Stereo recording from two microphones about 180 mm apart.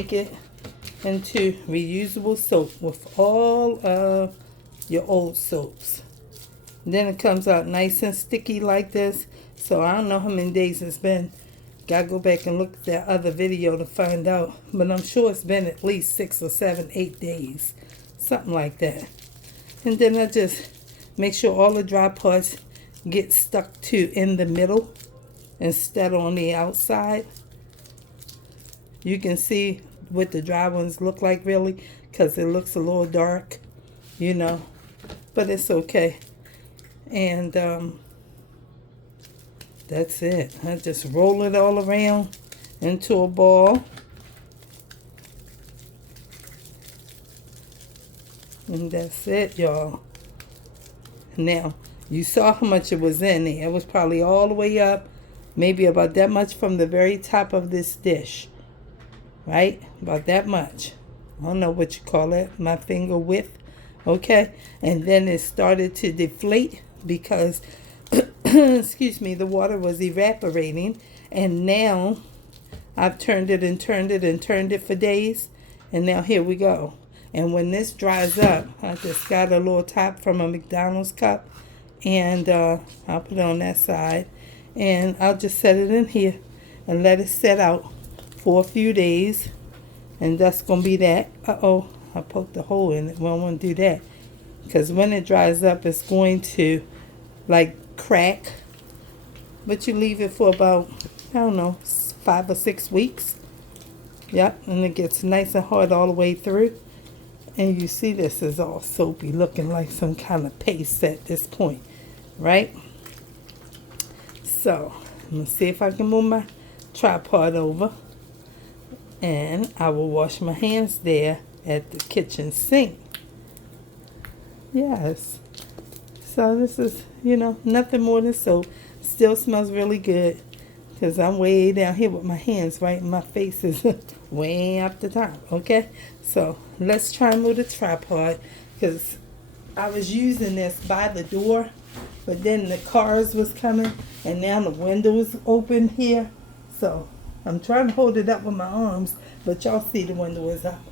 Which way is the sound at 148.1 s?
60° left (ahead or behind).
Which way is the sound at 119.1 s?
50° left (ahead or behind).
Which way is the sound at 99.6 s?
55° left (ahead or behind).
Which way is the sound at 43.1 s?
55° left (ahead or behind).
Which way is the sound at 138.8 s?
40° left (ahead or behind).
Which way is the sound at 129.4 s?
45° left (ahead or behind).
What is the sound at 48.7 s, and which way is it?
Speech, 50° left (ahead or behind).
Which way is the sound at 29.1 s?
50° left (ahead or behind).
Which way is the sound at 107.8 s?
35° left (ahead or behind).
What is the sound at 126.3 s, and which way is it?
A woman's voice, 35° left (ahead or behind).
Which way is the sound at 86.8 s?
50° left (ahead or behind).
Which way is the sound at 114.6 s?
45° left (ahead or behind).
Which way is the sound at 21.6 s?
55° left (ahead or behind).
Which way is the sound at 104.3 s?
45° left (ahead or behind).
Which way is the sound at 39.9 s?
55° left (ahead or behind).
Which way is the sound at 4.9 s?
50° left (ahead or behind).